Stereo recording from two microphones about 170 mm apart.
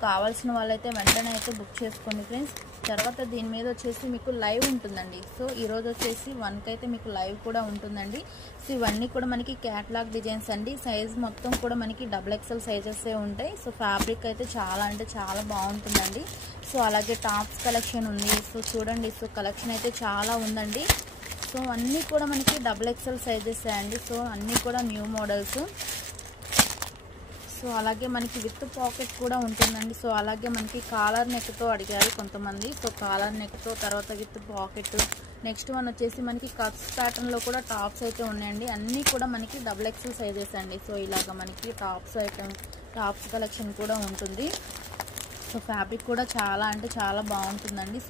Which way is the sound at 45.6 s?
20° left (ahead or behind).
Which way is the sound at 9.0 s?
15° left (ahead or behind).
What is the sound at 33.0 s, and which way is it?
Speech, 20° left (ahead or behind).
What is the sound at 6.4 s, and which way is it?
A woman's voice, 20° left (ahead or behind).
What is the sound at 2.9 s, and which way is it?
A woman's voice, 15° left (ahead or behind).